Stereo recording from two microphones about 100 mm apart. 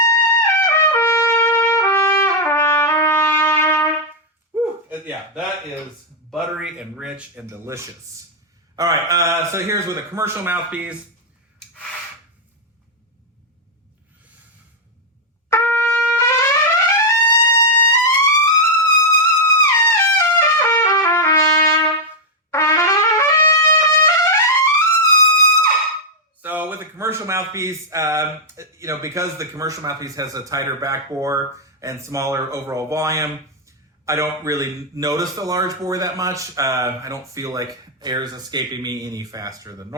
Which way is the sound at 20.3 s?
25° left (ahead or behind).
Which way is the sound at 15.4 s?
25° left (ahead or behind).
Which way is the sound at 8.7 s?
40° right (ahead or behind).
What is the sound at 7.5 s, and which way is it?
A man's voice, 25° right (ahead or behind).